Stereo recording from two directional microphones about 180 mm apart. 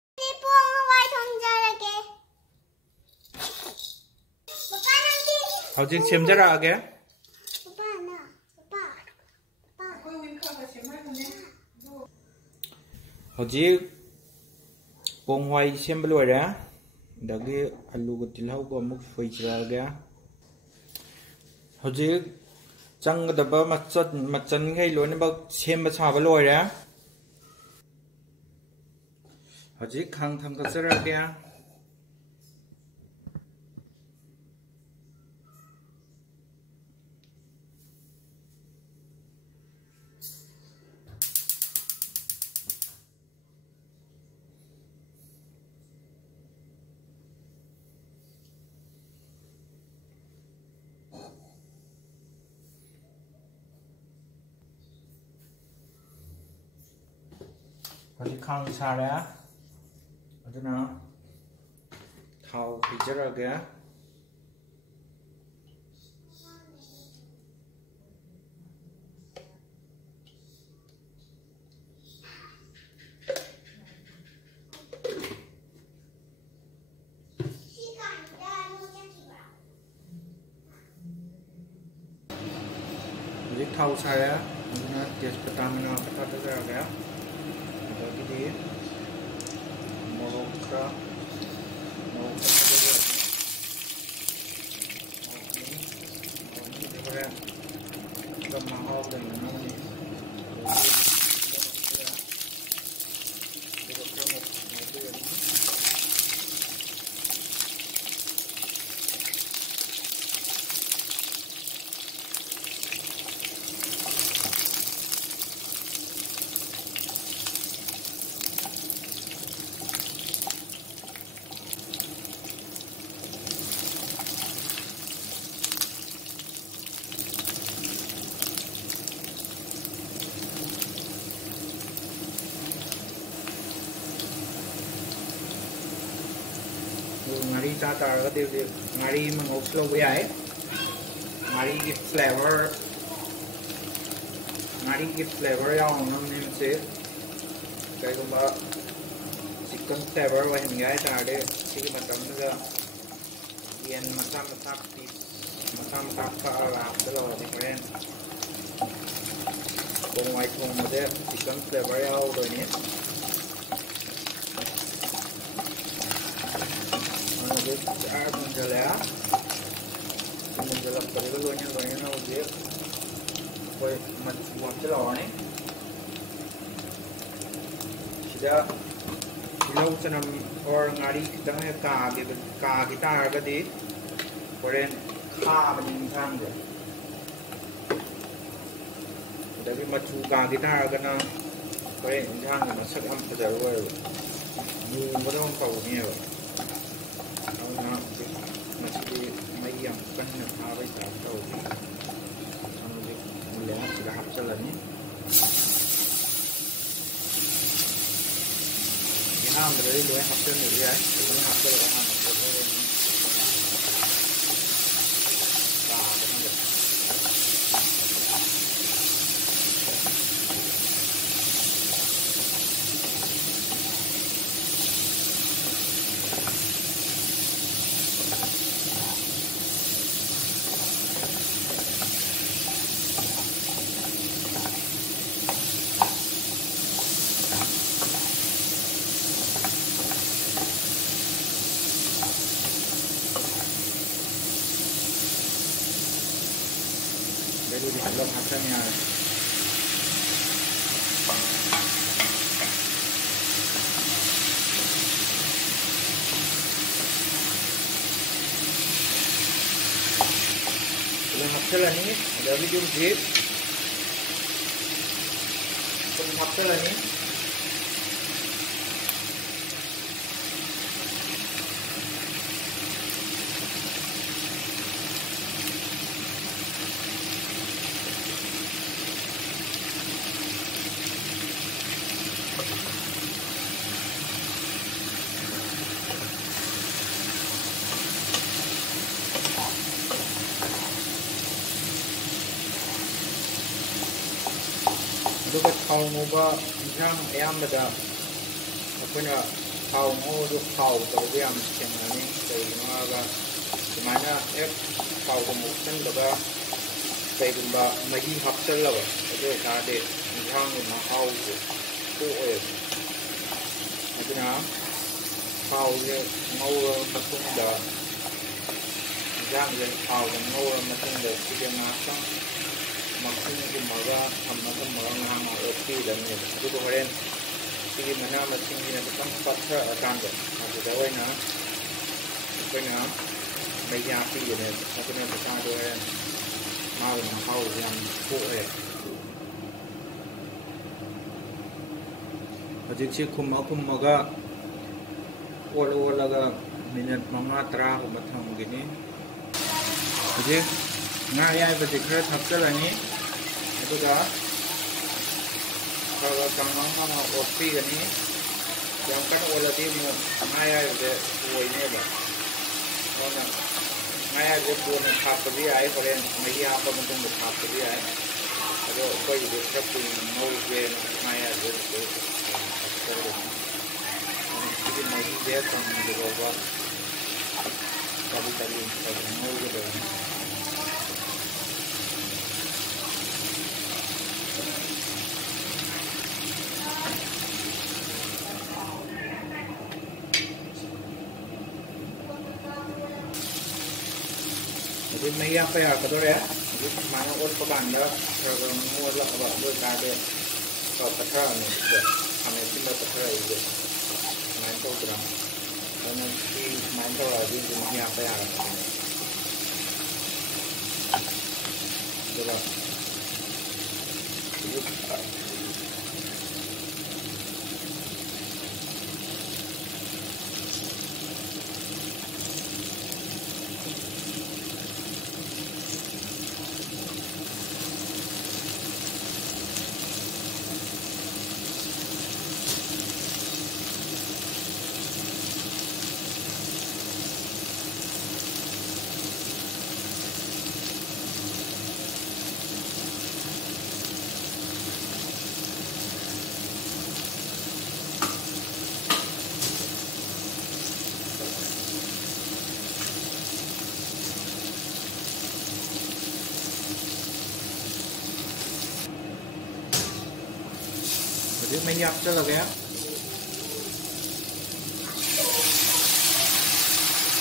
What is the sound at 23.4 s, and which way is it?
A man's voice, 35° right (ahead or behind).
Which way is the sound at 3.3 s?
10° left (ahead or behind).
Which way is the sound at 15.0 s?
35° right (ahead or behind).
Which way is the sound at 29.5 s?
65° right (ahead or behind).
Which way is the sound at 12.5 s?
35° right (ahead or behind).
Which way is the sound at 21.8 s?
35° right (ahead or behind).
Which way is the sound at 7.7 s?
35° right (ahead or behind).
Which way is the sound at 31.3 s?
Centre (ahead or behind).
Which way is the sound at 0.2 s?
Centre (ahead or behind).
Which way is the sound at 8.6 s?
35° right (ahead or behind).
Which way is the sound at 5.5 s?
60° right (ahead or behind).